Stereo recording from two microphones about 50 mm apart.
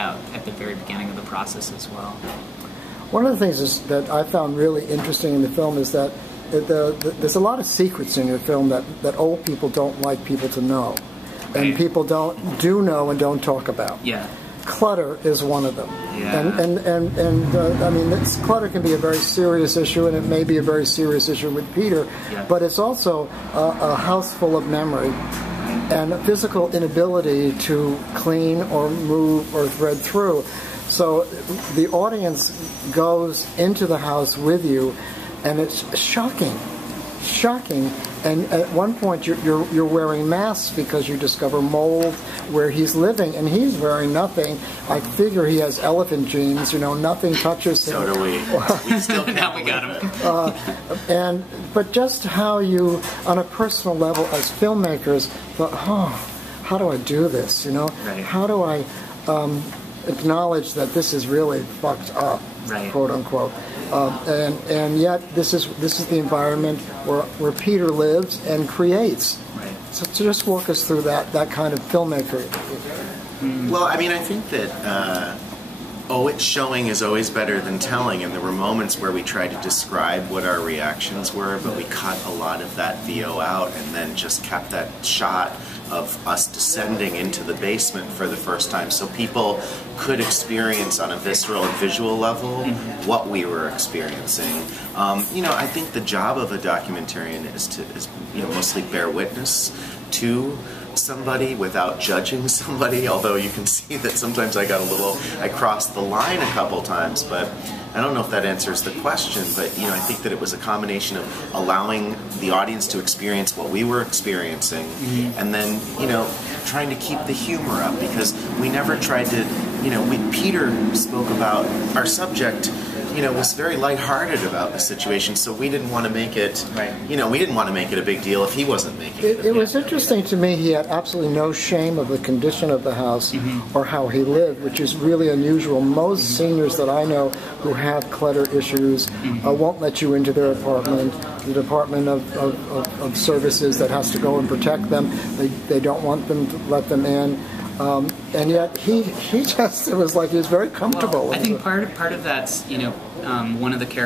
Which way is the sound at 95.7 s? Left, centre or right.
Centre.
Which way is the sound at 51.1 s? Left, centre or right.
Right.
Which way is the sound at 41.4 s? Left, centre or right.
Centre.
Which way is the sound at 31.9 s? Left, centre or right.
Right.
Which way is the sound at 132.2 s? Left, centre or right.
Right.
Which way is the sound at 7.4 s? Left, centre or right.
Right.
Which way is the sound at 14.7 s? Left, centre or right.
Right.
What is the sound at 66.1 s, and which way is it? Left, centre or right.
Speech, centre.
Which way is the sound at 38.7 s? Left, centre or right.
Centre.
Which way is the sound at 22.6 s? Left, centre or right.
Right.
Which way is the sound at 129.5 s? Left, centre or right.
Right.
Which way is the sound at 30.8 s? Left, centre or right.
Right.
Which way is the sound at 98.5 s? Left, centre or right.
Centre.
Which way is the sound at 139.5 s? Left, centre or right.
Right.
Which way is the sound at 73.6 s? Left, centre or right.
Centre.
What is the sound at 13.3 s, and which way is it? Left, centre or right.
Speech, right.